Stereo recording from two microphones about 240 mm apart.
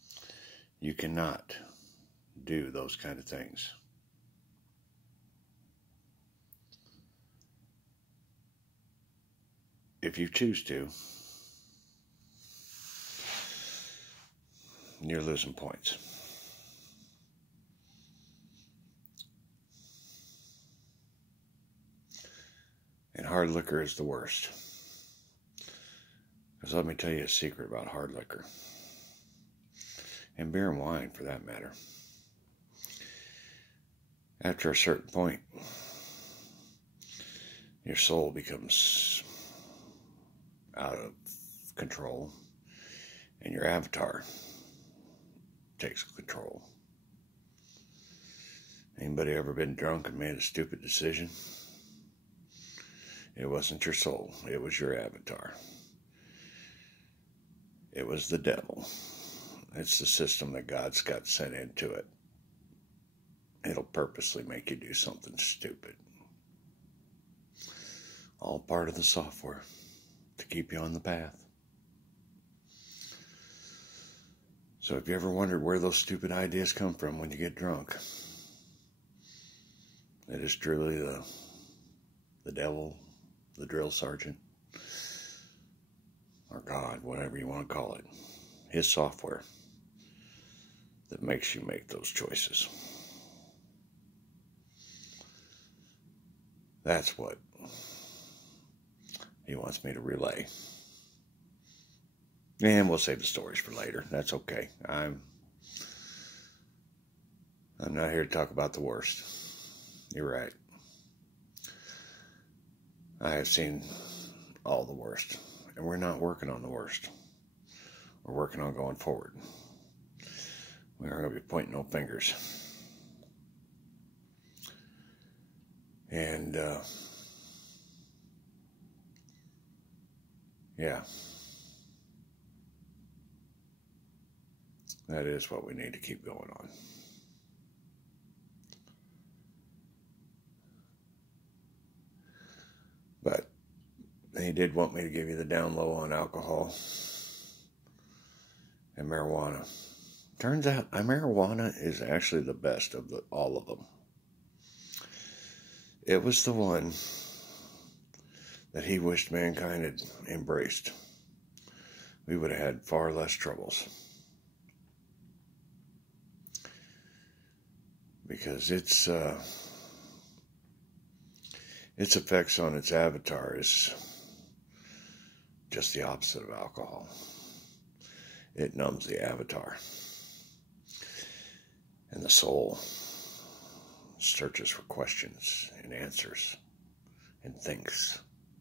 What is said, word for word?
You cannot do those kind of things. If you choose to, you're losing points. And hard liquor is the worst. Because let me tell you a secret about hard liquor. And beer and wine, for that matter. After a certain point, your soul becomes out of control, and your avatar takes control. Anybody ever been drunk and made a stupid decision? It wasn't your soul, it was your avatar. It was the devil. It's the system that God's got sent into it. It'll purposely make you do something stupid. All part of the software to keep you on the path. So if you ever wondered where those stupid ideas come from when you get drunk, it is truly the, the devil, the drill sergeant, or God, whatever you want to call it, his software that makes you make those choices. That's what he wants me to relay. And we'll save the stories for later. That's okay. I'm I'm not here to talk about the worst. You're right. I have seen all the worst. And we're not working on the worst. We're working on going forward. We aren't going to be pointing no fingers. And, uh, yeah. That is what we need to keep going on. But he did want me to give you the down low on alcohol and marijuana. Turns out marijuana is actually the best of the, all of them. It was the one that he wished mankind had embraced. We would have had far less troubles. Because its uh, its effects on its avatar is just the opposite of alcohol. It numbs the avatar. And the soul searches for questions and answers and thinks.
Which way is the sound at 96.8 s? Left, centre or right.
Centre.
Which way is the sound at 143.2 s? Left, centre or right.
Centre.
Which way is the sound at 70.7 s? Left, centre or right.
Centre.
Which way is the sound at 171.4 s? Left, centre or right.
Centre.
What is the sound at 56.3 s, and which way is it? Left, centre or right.
Snort, centre.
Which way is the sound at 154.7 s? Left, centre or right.
Centre.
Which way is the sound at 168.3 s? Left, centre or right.
Centre.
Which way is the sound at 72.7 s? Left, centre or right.
Centre.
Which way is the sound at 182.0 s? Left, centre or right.
Centre.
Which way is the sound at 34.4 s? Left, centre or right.
Centre.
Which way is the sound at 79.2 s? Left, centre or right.
Centre.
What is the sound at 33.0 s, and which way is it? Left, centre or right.
Snort, centre.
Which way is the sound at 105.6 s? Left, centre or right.
Centre.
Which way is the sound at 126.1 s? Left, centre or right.
Centre.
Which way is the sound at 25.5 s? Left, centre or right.
Centre.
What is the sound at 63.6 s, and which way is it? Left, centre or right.
Speech, centre.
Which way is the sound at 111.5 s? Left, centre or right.
Centre.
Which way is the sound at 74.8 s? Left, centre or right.
Centre.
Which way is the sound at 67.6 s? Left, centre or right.
Centre.